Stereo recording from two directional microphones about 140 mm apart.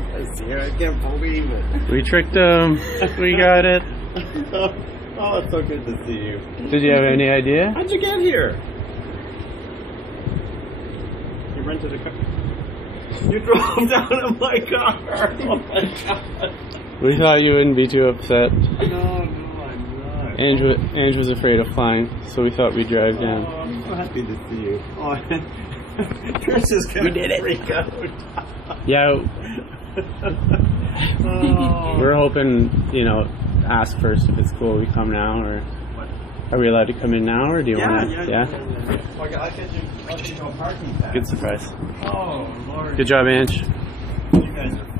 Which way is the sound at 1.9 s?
20° left (ahead or behind).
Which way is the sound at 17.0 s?
35° left (ahead or behind).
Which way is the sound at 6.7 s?
60° left (ahead or behind).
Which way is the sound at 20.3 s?
35° left (ahead or behind).